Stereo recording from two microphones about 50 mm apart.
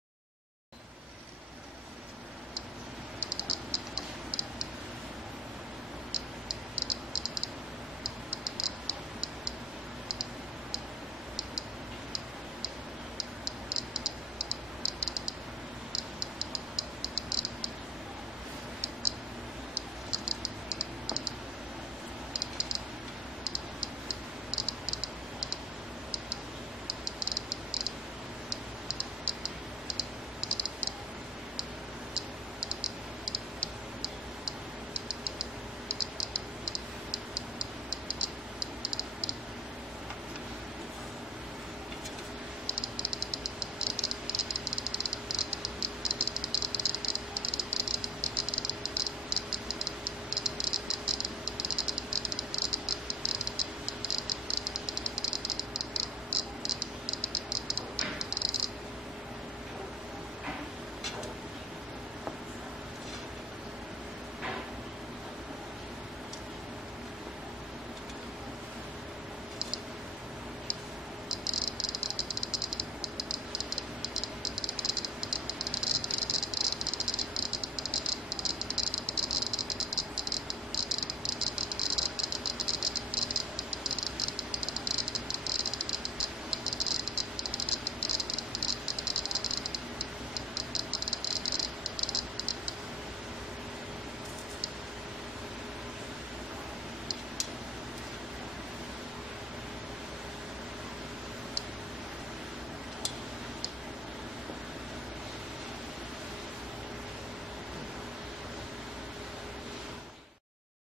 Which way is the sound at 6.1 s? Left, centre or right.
Centre.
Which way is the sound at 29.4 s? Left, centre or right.
Centre.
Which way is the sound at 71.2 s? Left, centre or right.
Centre.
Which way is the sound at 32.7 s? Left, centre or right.
Centre.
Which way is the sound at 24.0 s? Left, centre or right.
Centre.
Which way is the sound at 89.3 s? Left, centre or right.
Centre.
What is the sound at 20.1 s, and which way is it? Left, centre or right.
Typing, centre.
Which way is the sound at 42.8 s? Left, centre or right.
Centre.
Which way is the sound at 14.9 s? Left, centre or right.
Centre.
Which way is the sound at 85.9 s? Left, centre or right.
Centre.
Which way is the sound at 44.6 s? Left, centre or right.
Centre.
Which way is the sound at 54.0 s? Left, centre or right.
Centre.